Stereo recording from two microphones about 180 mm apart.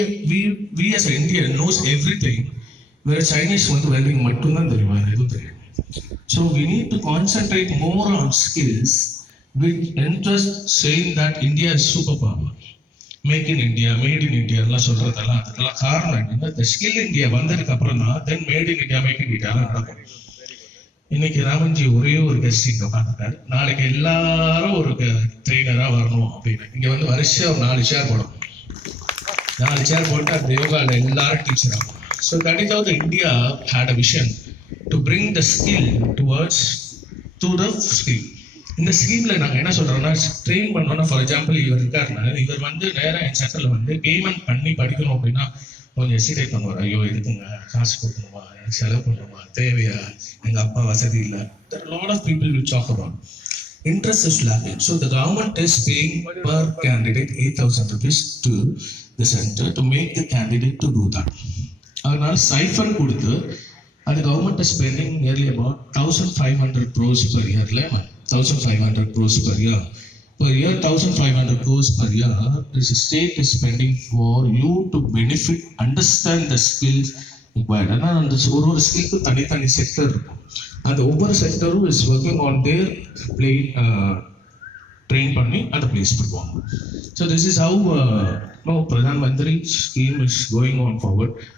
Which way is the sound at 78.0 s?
25° left (ahead or behind).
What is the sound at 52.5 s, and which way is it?
A man's voice, 70° right (ahead or behind).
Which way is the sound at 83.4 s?
80° left.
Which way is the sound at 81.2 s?
55° left (ahead or behind).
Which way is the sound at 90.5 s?
Centre (ahead or behind).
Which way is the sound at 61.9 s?
10° left (ahead or behind).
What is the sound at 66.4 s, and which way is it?
A man's voice, 45° left (ahead or behind).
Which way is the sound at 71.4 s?
35° left (ahead or behind).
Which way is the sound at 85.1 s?
55° left (ahead or behind).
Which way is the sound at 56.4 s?
70° right (ahead or behind).